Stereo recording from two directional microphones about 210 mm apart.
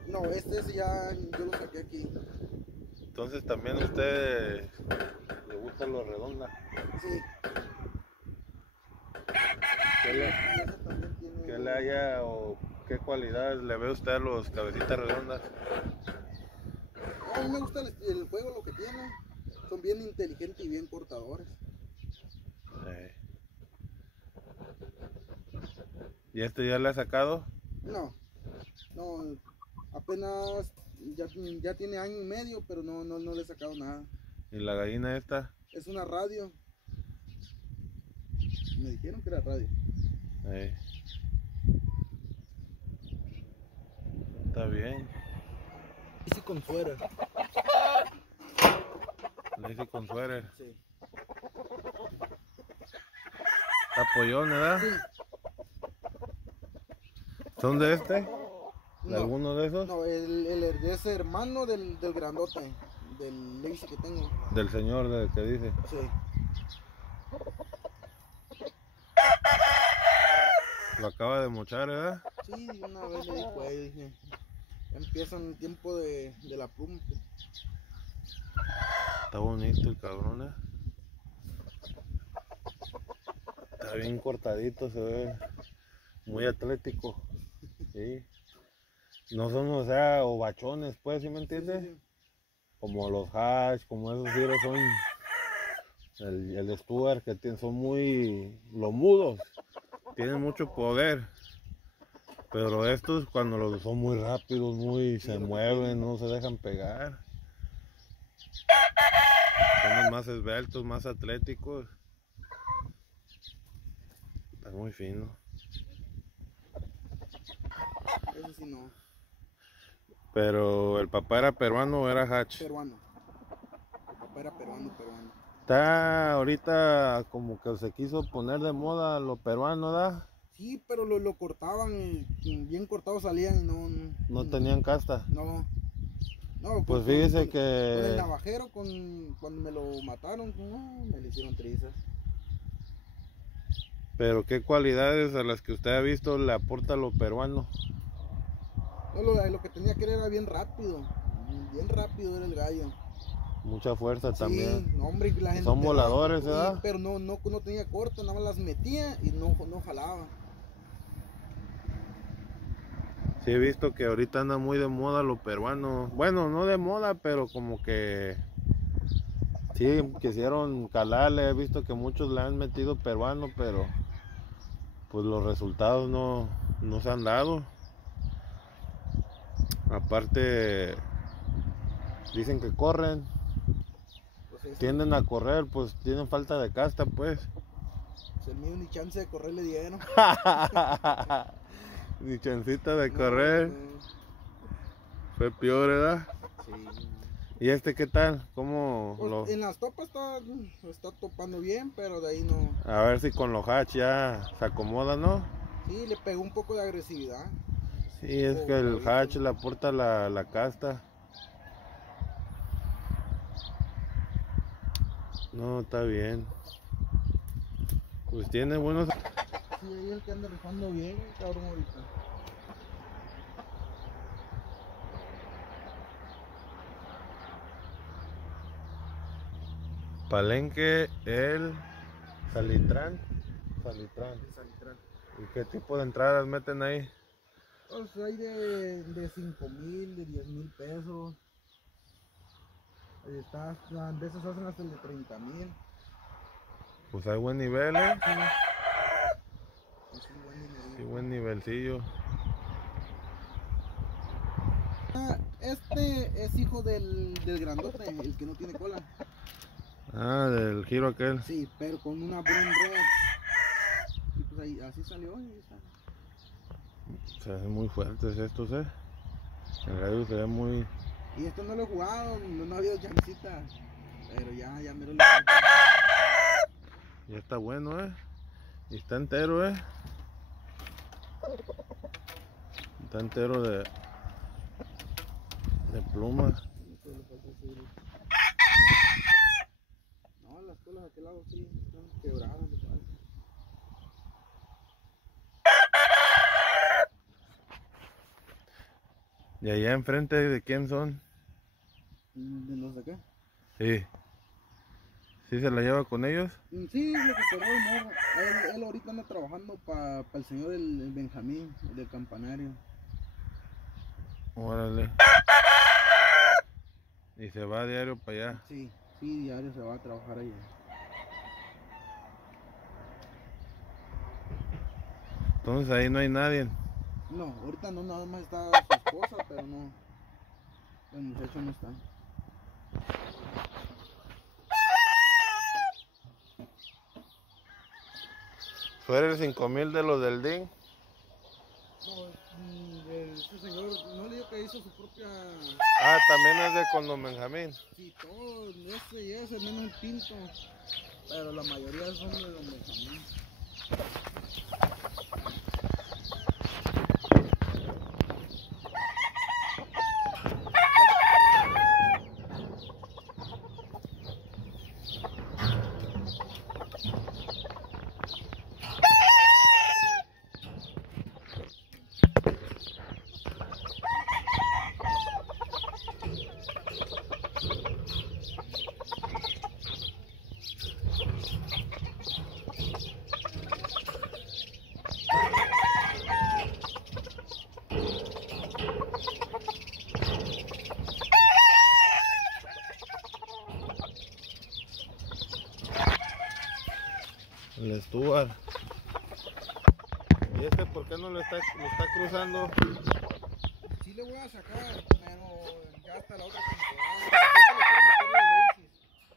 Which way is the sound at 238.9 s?
20° left (ahead or behind).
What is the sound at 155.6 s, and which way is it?
Speech, 15° left (ahead or behind).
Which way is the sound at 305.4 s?
10° left (ahead or behind).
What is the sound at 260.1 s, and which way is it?
Speech, 10° right (ahead or behind).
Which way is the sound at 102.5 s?
10° left (ahead or behind).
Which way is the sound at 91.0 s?
15° left (ahead or behind).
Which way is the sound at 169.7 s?
15° left (ahead or behind).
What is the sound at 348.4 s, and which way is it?
Speech, 45° left (ahead or behind).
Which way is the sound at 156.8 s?
40° left (ahead or behind).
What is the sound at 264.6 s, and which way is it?
Speech, 40° right (ahead or behind).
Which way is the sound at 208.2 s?
10° left (ahead or behind).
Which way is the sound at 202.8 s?
10° left (ahead or behind).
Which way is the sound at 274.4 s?
30° right (ahead or behind).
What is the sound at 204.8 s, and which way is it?
Speech, 10° left (ahead or behind).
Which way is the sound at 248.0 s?
30° right (ahead or behind).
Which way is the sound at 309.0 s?
40° right (ahead or behind).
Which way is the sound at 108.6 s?
35° right (ahead or behind).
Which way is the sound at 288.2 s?
45° left (ahead or behind).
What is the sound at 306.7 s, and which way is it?
Chicken, 45° right (ahead or behind).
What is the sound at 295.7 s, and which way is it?
Chicken, centre (ahead or behind).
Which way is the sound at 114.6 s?
5° left (ahead or behind).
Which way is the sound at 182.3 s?
10° left (ahead or behind).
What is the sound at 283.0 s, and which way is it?
Speech, 15° right (ahead or behind).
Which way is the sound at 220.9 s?
35° left (ahead or behind).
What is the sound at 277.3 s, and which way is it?
Speech, 10° right (ahead or behind).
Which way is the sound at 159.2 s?
35° left (ahead or behind).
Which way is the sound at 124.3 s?
40° left (ahead or behind).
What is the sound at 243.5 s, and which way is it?
Speech, 10° left (ahead or behind).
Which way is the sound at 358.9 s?
10° right (ahead or behind).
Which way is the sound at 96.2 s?
20° left (ahead or behind).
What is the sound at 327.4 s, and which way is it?
Speech, 35° right (ahead or behind).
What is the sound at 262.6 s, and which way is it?
Chicken, 45° right (ahead or behind).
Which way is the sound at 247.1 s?
10° left (ahead or behind).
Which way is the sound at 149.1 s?
40° left (ahead or behind).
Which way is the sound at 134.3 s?
15° left (ahead or behind).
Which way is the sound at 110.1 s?
5° left (ahead or behind).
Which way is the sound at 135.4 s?
40° left (ahead or behind).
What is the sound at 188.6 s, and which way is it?
Speech, 35° left (ahead or behind).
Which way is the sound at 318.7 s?
40° right (ahead or behind).